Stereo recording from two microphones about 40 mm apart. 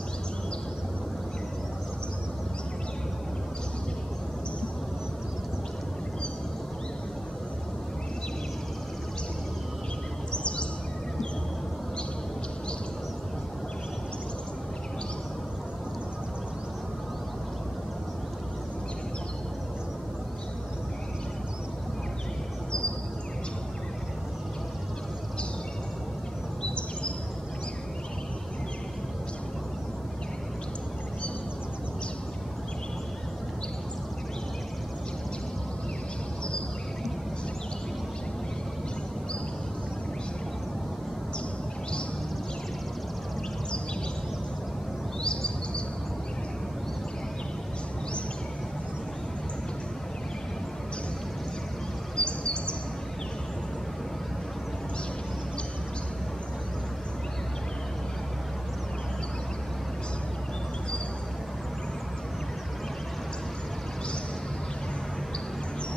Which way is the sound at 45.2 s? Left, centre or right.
Left.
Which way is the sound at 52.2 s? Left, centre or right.
Left.